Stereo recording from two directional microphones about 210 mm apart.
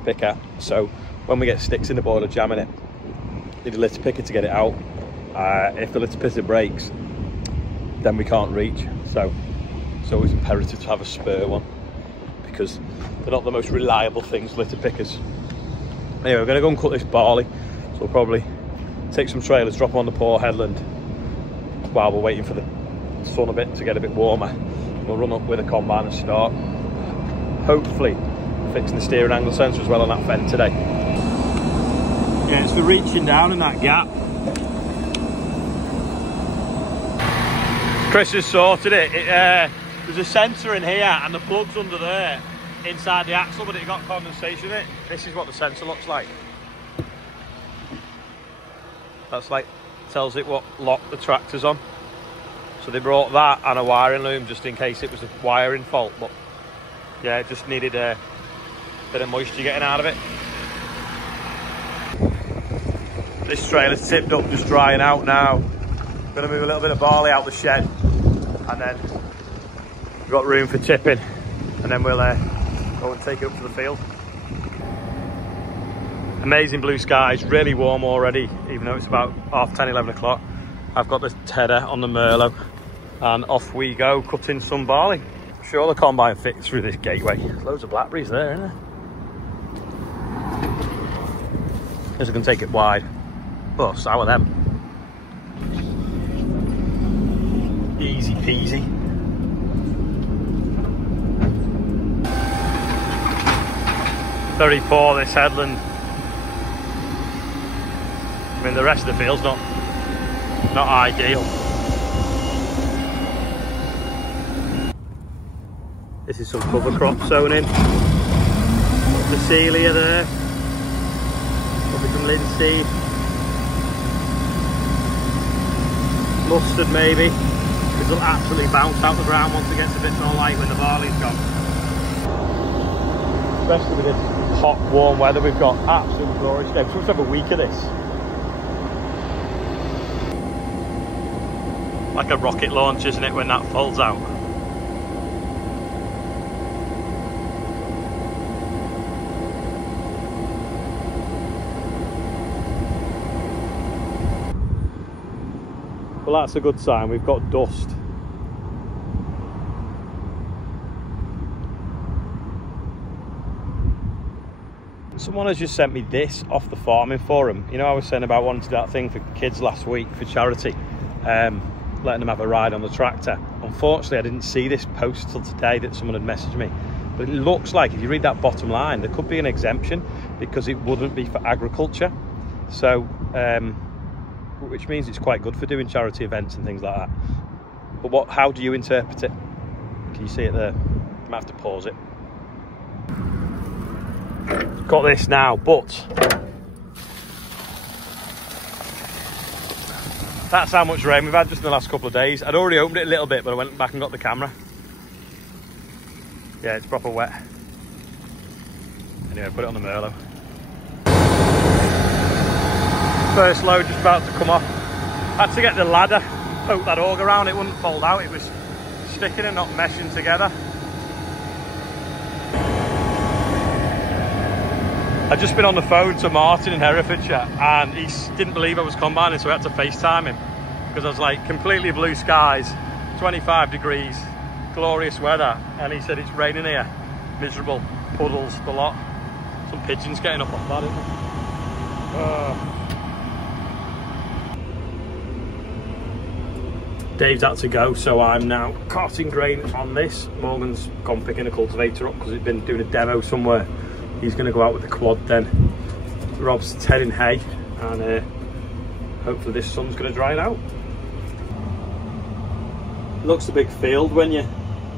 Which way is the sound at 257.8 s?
Centre (ahead or behind).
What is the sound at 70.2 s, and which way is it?
Speech, 15° left (ahead or behind).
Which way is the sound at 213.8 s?
Centre (ahead or behind).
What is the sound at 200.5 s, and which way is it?
Speech, 5° left (ahead or behind).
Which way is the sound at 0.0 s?
5° right (ahead or behind).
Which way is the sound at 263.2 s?
Centre (ahead or behind).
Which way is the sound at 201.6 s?
20° left (ahead or behind).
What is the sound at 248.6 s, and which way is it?
Speech, 15° left (ahead or behind).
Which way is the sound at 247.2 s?
20° left (ahead or behind).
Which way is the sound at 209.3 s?
Centre (ahead or behind).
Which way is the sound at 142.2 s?
5° left (ahead or behind).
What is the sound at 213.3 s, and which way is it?
Speech, 10° left (ahead or behind).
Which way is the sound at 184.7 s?
Centre (ahead or behind).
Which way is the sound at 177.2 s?
Centre (ahead or behind).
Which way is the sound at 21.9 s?
5° right (ahead or behind).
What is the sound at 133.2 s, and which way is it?
Speech, 15° right (ahead or behind).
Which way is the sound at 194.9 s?
20° left (ahead or behind).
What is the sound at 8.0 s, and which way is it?
Speech, 5° right (ahead or behind).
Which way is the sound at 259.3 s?
Centre (ahead or behind).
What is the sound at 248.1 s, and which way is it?
Speech, 30° left (ahead or behind).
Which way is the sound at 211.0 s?
Centre (ahead or behind).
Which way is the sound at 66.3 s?
15° left (ahead or behind).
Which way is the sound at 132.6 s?
25° right (ahead or behind).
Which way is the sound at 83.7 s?
5° left (ahead or behind).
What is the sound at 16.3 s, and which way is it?
Speech, 5° right (ahead or behind).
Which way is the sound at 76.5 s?
10° left (ahead or behind).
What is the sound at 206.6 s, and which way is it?
Speech, 10° left (ahead or behind).